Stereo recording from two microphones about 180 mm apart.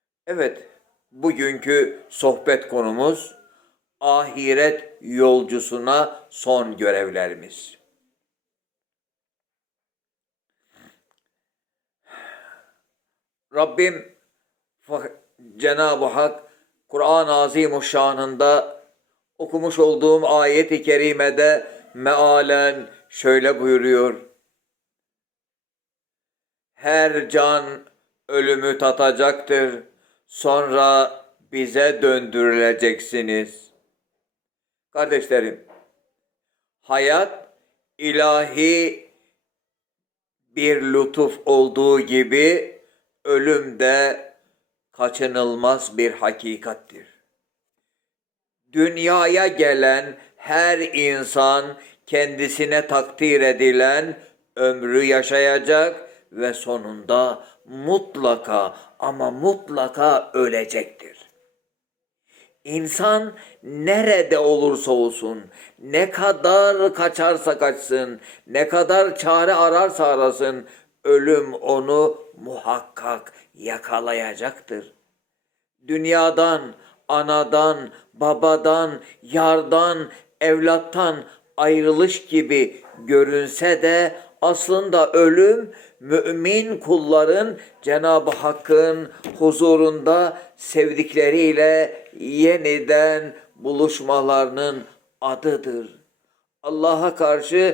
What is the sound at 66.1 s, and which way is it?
Speech, 10° right (ahead or behind).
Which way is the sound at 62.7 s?
10° right (ahead or behind).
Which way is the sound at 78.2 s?
15° right (ahead or behind).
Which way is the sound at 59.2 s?
15° right (ahead or behind).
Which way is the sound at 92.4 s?
15° right (ahead or behind).